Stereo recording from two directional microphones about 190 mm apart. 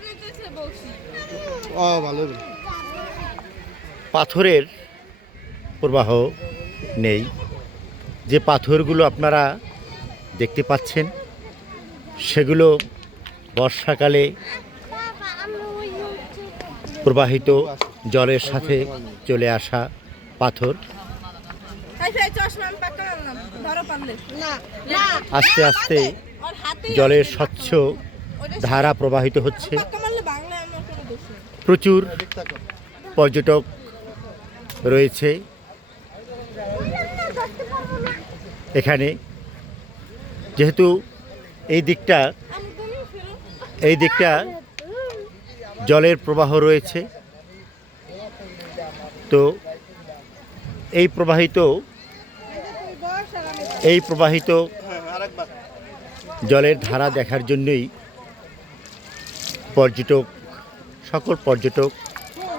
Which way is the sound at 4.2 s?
5° right (ahead or behind).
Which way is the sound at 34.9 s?
10° right (ahead or behind).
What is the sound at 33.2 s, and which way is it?
Speech, 10° right (ahead or behind).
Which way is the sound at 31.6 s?
5° right (ahead or behind).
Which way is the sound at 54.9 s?
15° left (ahead or behind).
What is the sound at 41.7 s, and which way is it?
Speech, centre (ahead or behind).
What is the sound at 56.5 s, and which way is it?
Speech, 5° right (ahead or behind).